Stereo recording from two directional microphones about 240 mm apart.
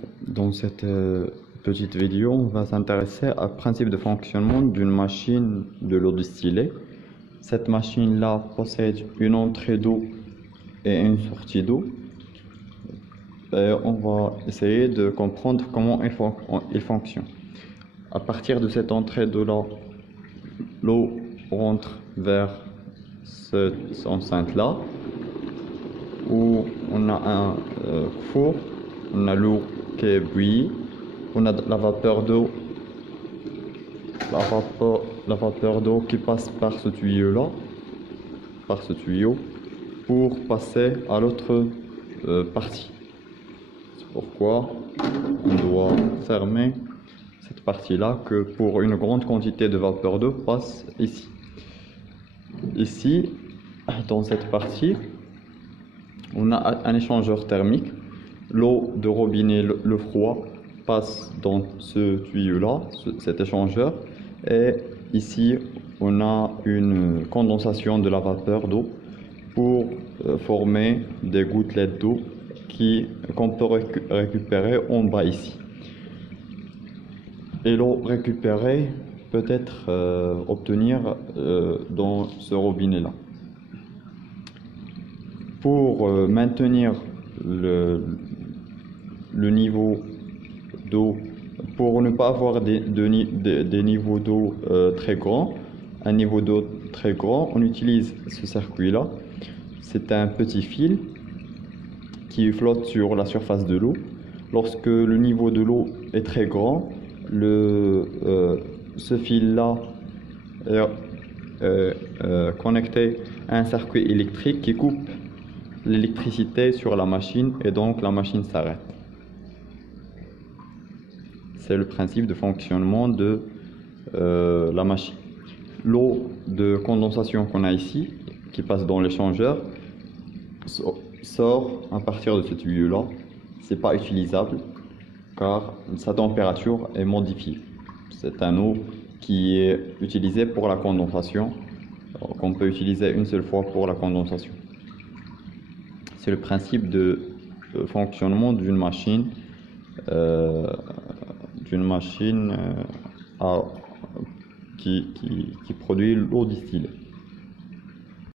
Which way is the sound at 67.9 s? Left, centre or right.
Centre.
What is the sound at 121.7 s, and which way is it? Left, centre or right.
Speech, centre.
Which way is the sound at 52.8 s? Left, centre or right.
Centre.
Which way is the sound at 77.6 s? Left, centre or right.
Centre.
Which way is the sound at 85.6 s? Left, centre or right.
Centre.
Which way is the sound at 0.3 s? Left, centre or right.
Centre.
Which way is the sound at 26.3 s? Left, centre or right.
Centre.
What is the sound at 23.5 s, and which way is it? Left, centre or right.
Speech, centre.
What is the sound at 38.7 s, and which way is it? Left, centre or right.
Speech, centre.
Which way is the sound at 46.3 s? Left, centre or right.
Centre.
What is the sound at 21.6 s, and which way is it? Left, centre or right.
Speech, centre.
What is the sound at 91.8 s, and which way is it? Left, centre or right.
A man's voice, centre.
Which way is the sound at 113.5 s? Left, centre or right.
Centre.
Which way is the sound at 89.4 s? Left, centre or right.
Centre.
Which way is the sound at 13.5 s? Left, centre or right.
Centre.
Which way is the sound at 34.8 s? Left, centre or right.
Centre.